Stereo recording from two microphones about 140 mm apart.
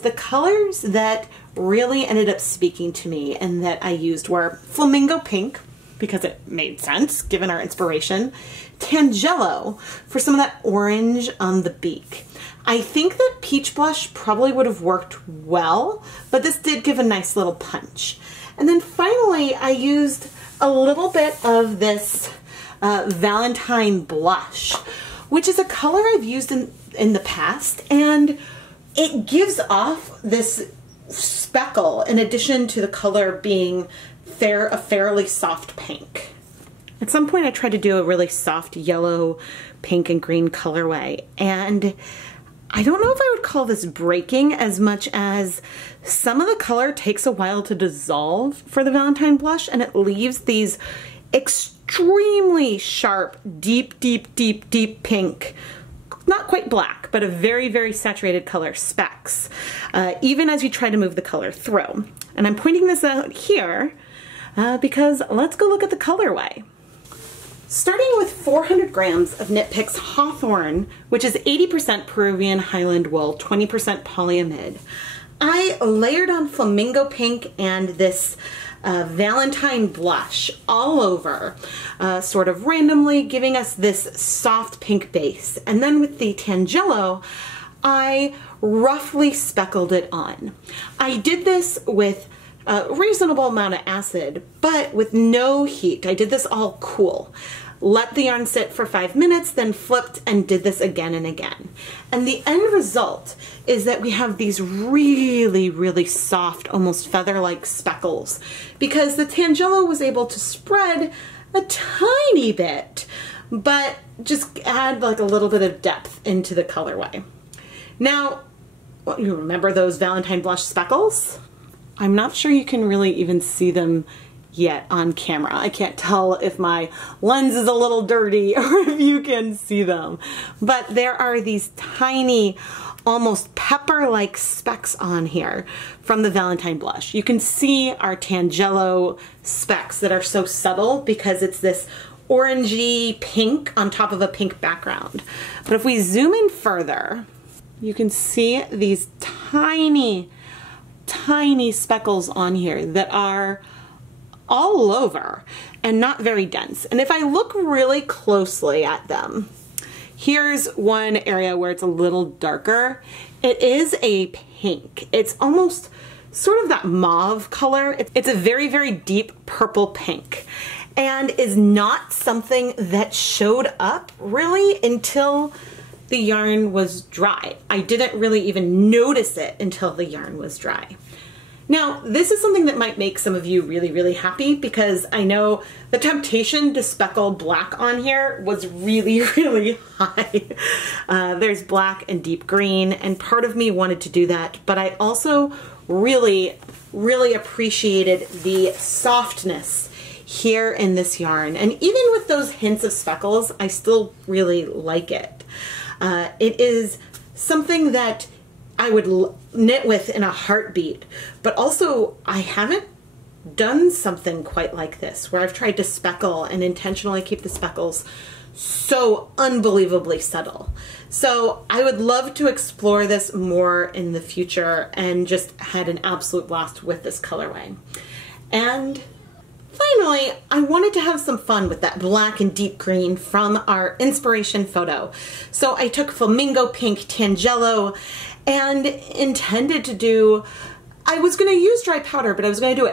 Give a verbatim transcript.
The colors that really ended up speaking to me and that I used were Flamingo Pink, because it made sense given our inspiration, Tangelo for some of that orange on the beak. I think that Peach Blush probably would have worked well, but this did give a nice little punch. And then finally, I used a little bit of this uh, Valentine Blush, which is a color I've used in, in the past, and it gives off this speckle in addition to the color being fair, a fairly soft pink. At some point I tried to do a really soft yellow, pink, and green colorway, and I don't know if I would call this breaking as much as some of the color takes a while to dissolve for the Valentine Blush, and it leaves these extremely sharp, deep, deep, deep, deep pink, not quite black, but a very, very saturated color specks, uh, even as you try to move the color through. And I'm pointing this out here uh, because let's go look at the colorway. Starting with four hundred grams of Knit Picks Hawthorn, which is eighty percent Peruvian Highland wool, twenty percent polyamide, I layered on Flamingo Pink and this uh, Valentine Blush all over, uh, sort of randomly, giving us this soft pink base. And then with the Tangelo, I roughly speckled it on. I did this with a reasonable amount of acid, but with no heat. I did this all cool. Let the yarn sit for five minutes, then flipped and did this again and again. And the end result is that we have these really, really soft, almost feather-like speckles, because the Tangelo was able to spread a tiny bit, but just add like a little bit of depth into the colorway. Now, well, you remember those Valentine Blush speckles? I'm not sure you can really even see them yet on camera. I can't tell if my lens is a little dirty or if you can see them. But there are these tiny, almost pepper-like specks on here from the Valentine Blush. You can see our Tangelo specks that are so subtle because it's this orangey pink on top of a pink background. But if we zoom in further, you can see these tiny, tiny speckles on here that are all over and not very dense. And if I look really closely at them, here's one area where it's a little darker. It is a pink. It's almost sort of that mauve color. It's a very, very deep purple pink, and is not something that showed up really until the yarn was dry. I didn't really even notice it until the yarn was dry. Now, this is something that might make some of you really, really happy, because I know the temptation to speckle black on here was really, really high. Uh, there's black and deep green, and part of me wanted to do that, but I also really, really appreciated the softness here in this yarn. And even with those hints of speckles, I still really like it. Uh, it is something that I would knit with in a heartbeat, but also I haven't done something quite like this where I've tried to speckle and intentionally keep the speckles so unbelievably subtle. So I would love to explore this more in the future, and just had an absolute blast with this colorway. And finally, I wanted to have some fun with that black and deep green from our inspiration photo. So I took Flamingo Pink Tangelo and intended to do, I was going to use dry powder, but I was going to do it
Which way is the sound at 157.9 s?
25° right (ahead or behind).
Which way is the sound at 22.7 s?
20° right (ahead or behind).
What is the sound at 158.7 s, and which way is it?
Speech, 40° right (ahead or behind).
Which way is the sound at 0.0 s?
35° right (ahead or behind).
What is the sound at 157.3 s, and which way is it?
Speech, 25° right (ahead or behind).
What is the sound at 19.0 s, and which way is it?
Speech, 5° right (ahead or behind).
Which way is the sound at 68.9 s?
25° right (ahead or behind).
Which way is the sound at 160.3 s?
40° right (ahead or behind).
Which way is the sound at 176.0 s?
40° right (ahead or behind).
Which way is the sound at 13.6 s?
25° right (ahead or behind).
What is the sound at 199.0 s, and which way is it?
Speech, 35° right (ahead or behind).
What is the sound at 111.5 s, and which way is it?
A man's voice, 35° right (ahead or behind).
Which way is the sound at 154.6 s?
45° right (ahead or behind).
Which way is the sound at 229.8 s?
35° right (ahead or behind).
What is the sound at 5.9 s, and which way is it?
Speech, 40° right (ahead or behind).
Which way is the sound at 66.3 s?
35° right (ahead or behind).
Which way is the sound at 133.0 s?
40° right (ahead or behind).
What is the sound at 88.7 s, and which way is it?
A woman's voice, 40° right (ahead or behind).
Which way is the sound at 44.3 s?
35° right (ahead or behind).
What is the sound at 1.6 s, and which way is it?
Speech, 35° right (ahead or behind).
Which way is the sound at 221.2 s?
35° right (ahead or behind).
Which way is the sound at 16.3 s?
25° right (ahead or behind).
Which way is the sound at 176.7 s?
35° right (ahead or behind).